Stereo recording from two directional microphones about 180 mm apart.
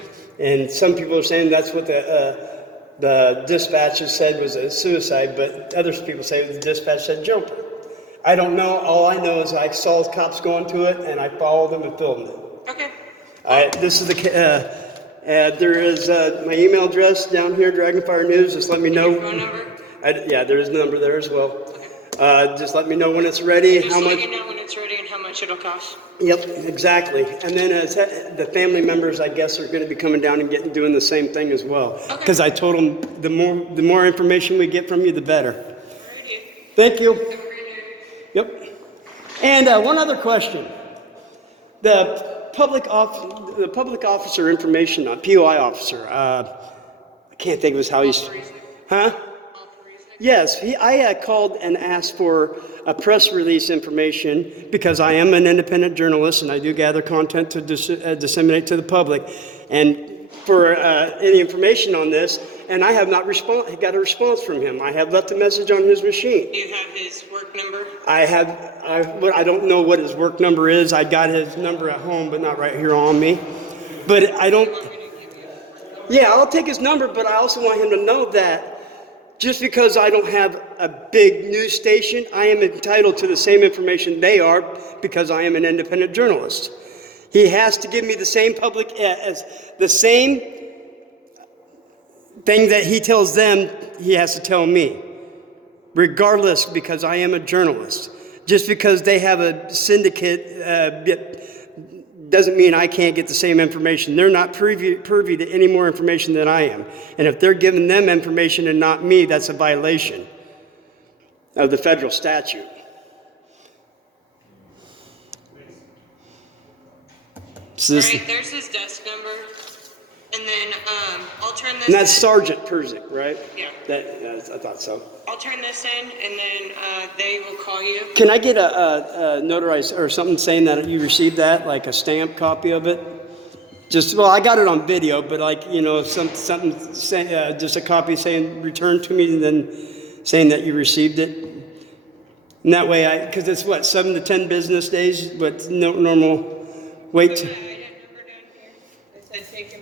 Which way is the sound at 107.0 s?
50° right (ahead or behind).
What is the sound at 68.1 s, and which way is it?
A man's voice, 60° right (ahead or behind).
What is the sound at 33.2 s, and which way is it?
A man's voice, 60° right (ahead or behind).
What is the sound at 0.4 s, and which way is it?
A man's voice, 50° right (ahead or behind).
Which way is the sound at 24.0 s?
35° right (ahead or behind).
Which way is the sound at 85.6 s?
60° right (ahead or behind).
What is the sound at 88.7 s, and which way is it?
A man's voice, 35° right (ahead or behind).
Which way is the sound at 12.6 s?
30° right (ahead or behind).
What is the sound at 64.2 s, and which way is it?
A man's voice, 60° right (ahead or behind).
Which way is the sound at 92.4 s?
55° right (ahead or behind).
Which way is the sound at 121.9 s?
55° right (ahead or behind).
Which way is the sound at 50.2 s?
55° right (ahead or behind).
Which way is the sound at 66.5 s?
40° right (ahead or behind).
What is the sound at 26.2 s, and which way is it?
A man's voice, 60° right (ahead or behind).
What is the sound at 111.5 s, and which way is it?
A man's voice, 55° right (ahead or behind).